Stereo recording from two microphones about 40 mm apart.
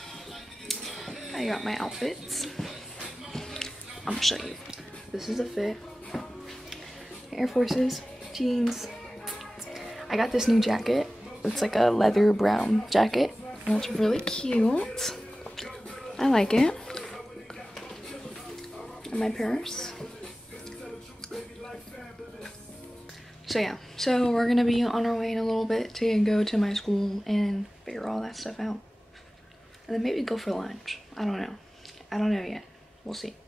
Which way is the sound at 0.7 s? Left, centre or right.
Centre.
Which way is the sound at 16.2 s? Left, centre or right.
Centre.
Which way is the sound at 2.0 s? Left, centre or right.
Centre.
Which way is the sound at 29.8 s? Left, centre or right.
Centre.